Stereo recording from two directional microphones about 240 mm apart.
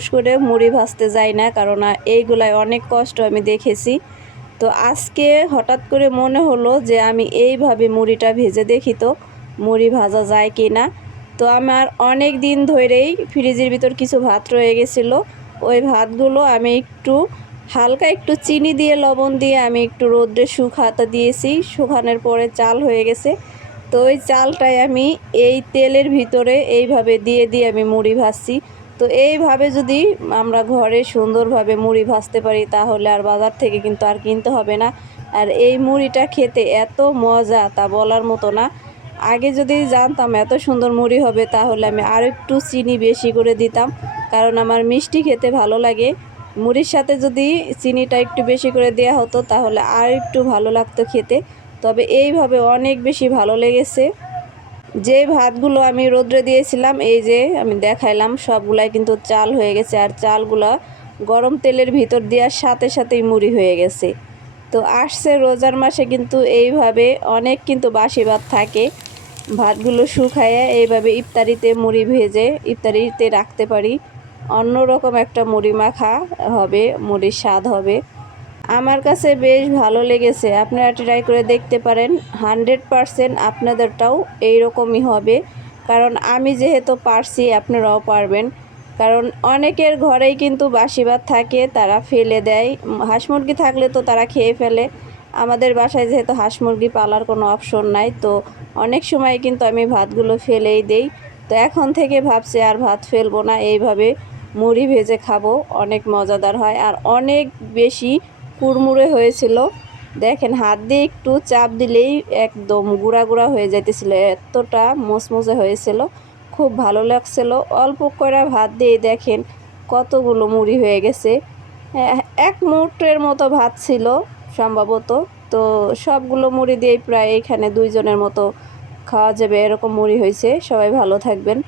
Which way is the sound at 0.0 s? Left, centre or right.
Right.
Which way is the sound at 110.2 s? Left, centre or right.
Right.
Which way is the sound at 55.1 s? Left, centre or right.
Right.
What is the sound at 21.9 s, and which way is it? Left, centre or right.
A woman's voice, right.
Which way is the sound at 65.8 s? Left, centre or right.
Right.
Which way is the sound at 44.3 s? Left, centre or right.
Right.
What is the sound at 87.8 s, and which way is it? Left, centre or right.
A woman's voice, right.